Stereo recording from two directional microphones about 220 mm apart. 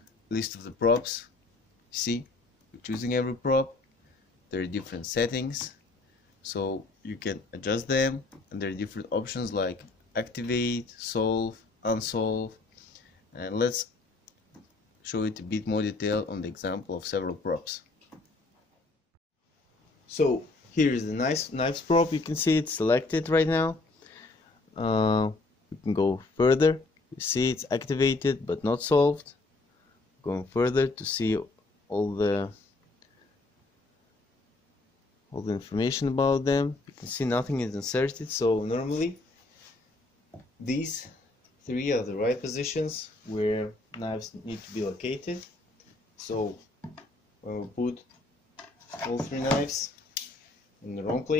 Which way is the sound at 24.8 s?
20° left (ahead or behind).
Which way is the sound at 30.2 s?
15° left (ahead or behind).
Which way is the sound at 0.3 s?
50° left (ahead or behind).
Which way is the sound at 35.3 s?
25° left (ahead or behind).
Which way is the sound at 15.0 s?
50° left (ahead or behind).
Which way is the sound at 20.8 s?
35° left (ahead or behind).